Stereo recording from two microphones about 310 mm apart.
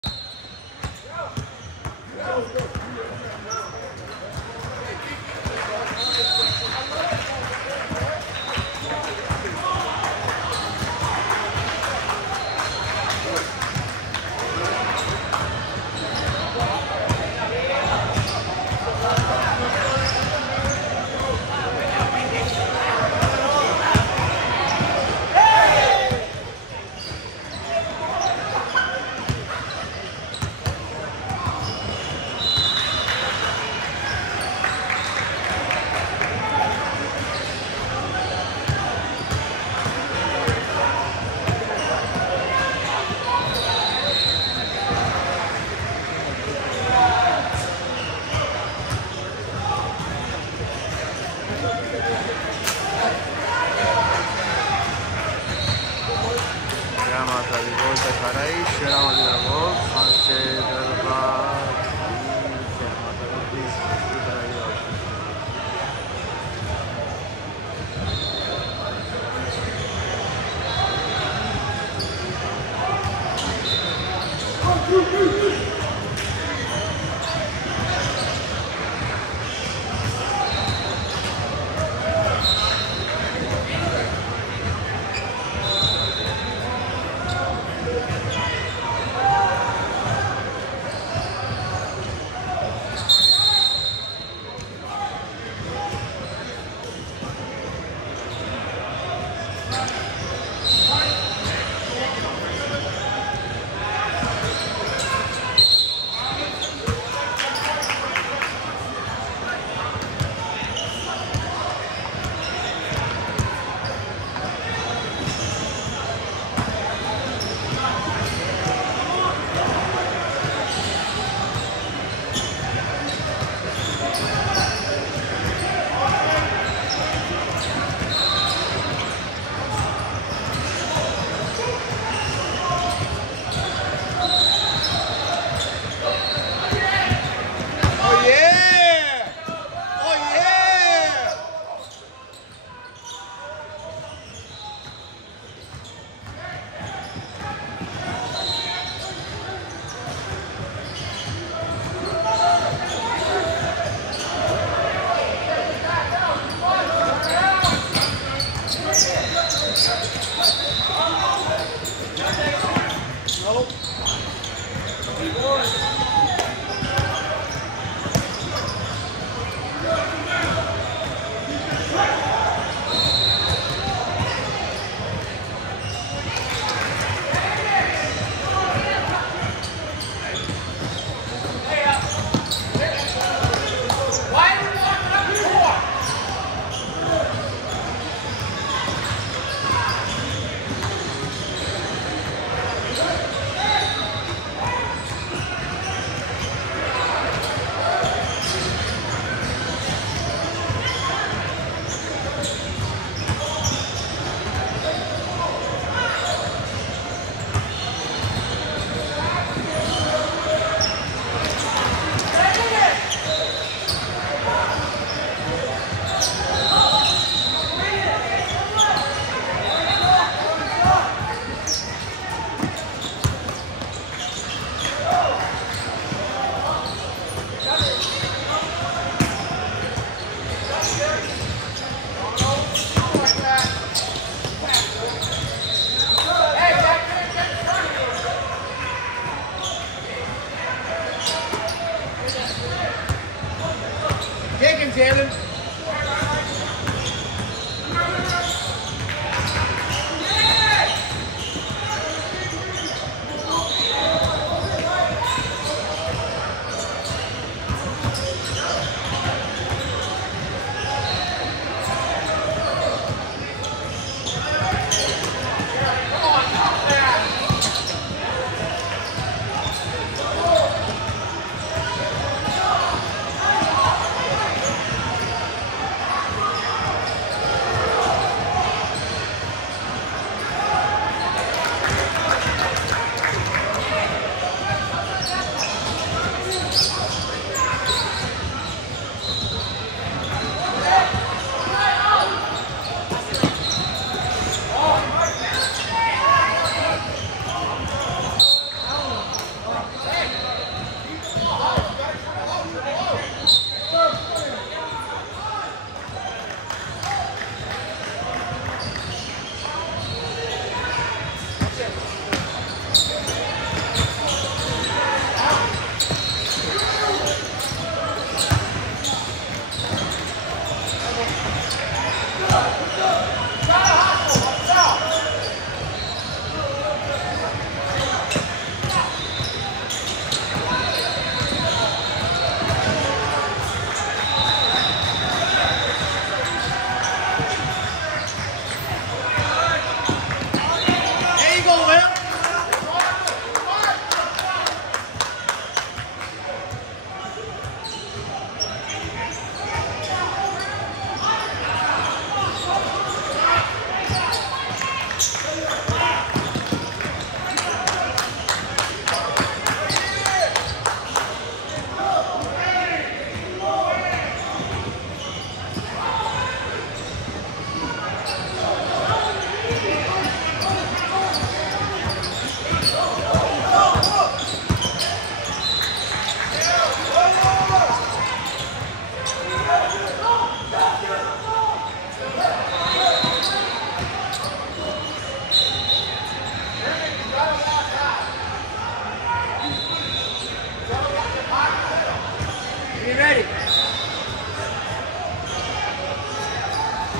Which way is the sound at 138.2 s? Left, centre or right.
Left.